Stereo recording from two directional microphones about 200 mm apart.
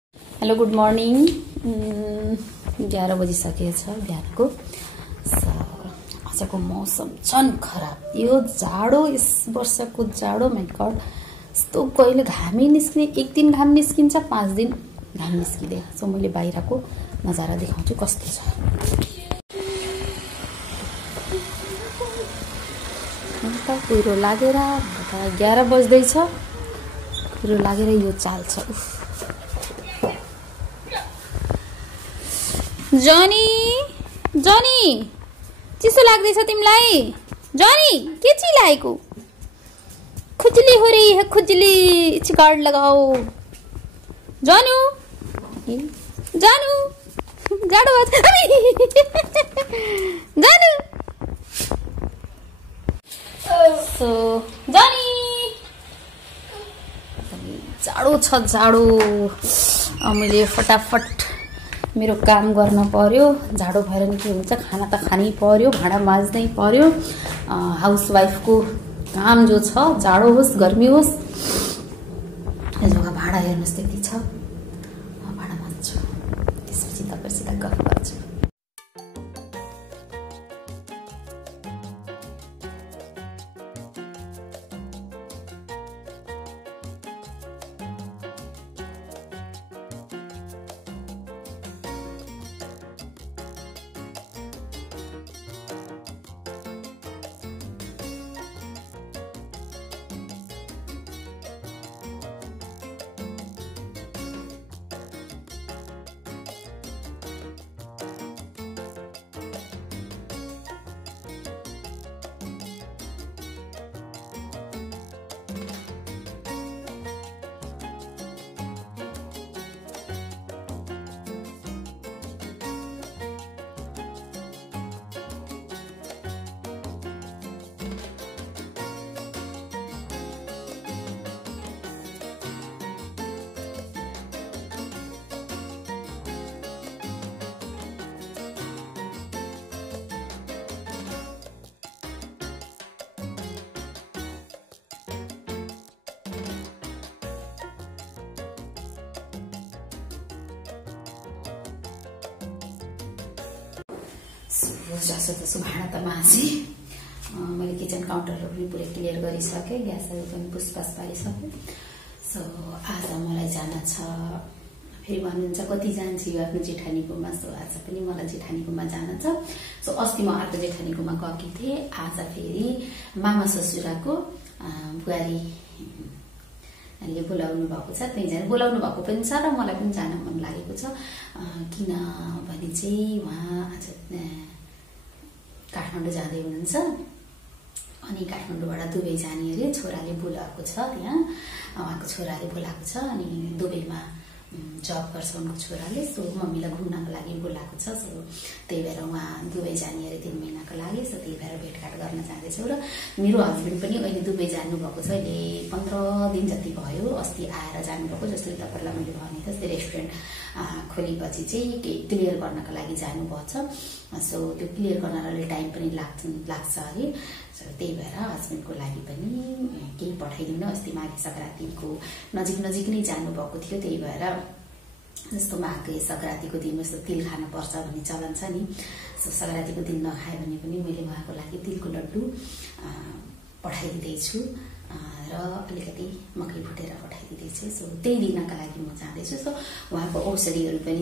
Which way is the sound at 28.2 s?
25° right (ahead or behind).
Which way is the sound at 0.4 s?
10° right (ahead or behind).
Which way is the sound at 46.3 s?
25° right (ahead or behind).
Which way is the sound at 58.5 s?
25° right (ahead or behind).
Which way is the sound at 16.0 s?
25° right (ahead or behind).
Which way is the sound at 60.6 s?
15° right (ahead or behind).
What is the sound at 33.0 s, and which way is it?
A woman's voice, 40° right (ahead or behind).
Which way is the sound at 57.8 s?
5° right (ahead or behind).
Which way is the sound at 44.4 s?
25° right (ahead or behind).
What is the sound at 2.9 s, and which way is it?
A woman's voice, 25° right (ahead or behind).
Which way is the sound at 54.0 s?
5° right (ahead or behind).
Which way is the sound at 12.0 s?
30° right (ahead or behind).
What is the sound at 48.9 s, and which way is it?
A woman's voice, 30° right (ahead or behind).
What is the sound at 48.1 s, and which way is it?
Speech, 45° right (ahead or behind).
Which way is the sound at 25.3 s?
20° right (ahead or behind).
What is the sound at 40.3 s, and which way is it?
A woman's voice, 30° right (ahead or behind).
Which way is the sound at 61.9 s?
30° right (ahead or behind).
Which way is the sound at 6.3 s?
15° right (ahead or behind).